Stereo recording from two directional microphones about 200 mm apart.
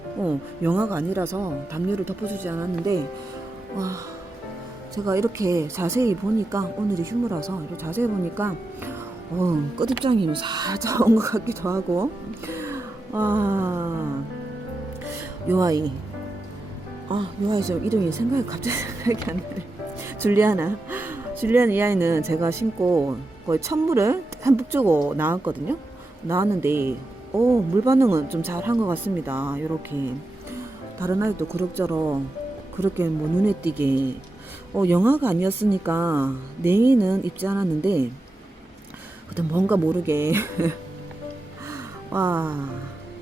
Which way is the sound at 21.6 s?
10° right (ahead or behind).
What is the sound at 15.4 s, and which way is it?
Speech, 15° right (ahead or behind).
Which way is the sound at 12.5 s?
10° right (ahead or behind).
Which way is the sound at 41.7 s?
10° right (ahead or behind).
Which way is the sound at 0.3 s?
10° right (ahead or behind).